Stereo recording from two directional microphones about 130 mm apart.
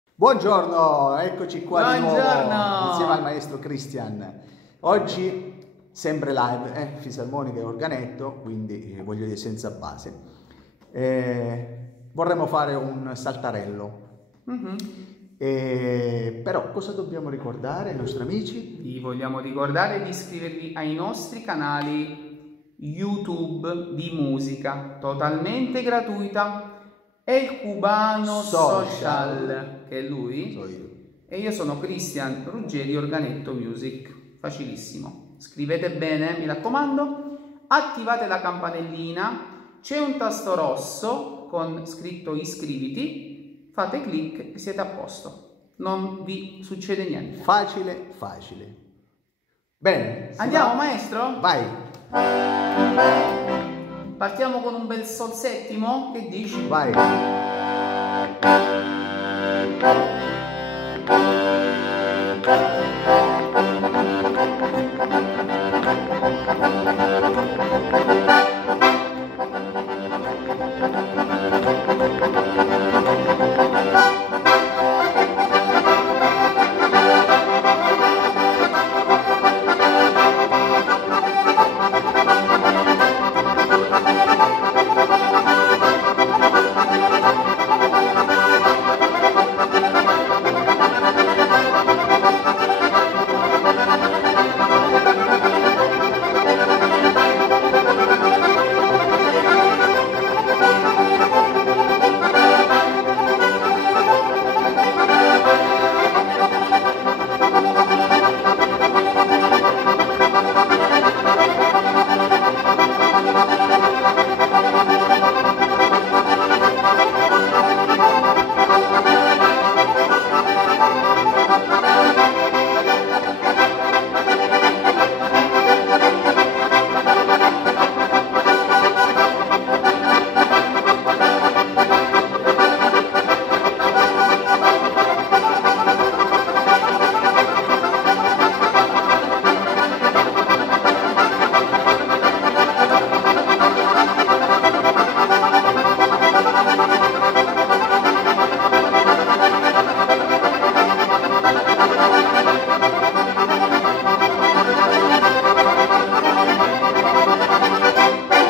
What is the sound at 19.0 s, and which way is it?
A man's voice, 20° right (ahead or behind).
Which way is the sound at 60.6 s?
40° right (ahead or behind).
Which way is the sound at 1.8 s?
15° right (ahead or behind).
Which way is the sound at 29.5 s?
20° right (ahead or behind).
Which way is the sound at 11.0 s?
25° left (ahead or behind).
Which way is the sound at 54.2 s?
20° right (ahead or behind).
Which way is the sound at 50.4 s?
15° right (ahead or behind).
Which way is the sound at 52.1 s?
30° right (ahead or behind).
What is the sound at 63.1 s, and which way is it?
Music, 30° right (ahead or behind).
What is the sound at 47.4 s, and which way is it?
A man's voice, 25° left (ahead or behind).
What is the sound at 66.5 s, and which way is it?
Music, 30° right (ahead or behind).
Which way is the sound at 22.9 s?
15° right (ahead or behind).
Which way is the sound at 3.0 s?
25° left (ahead or behind).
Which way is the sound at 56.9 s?
30° right (ahead or behind).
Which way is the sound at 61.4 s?
40° right (ahead or behind).